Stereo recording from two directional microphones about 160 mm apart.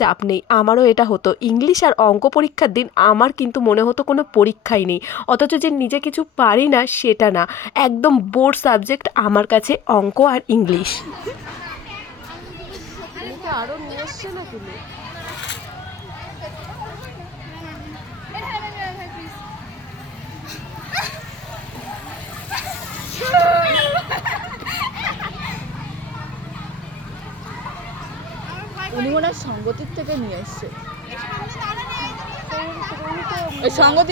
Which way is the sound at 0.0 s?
25° left (ahead or behind).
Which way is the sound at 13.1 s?
25° right (ahead or behind).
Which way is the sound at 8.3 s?
10° left (ahead or behind).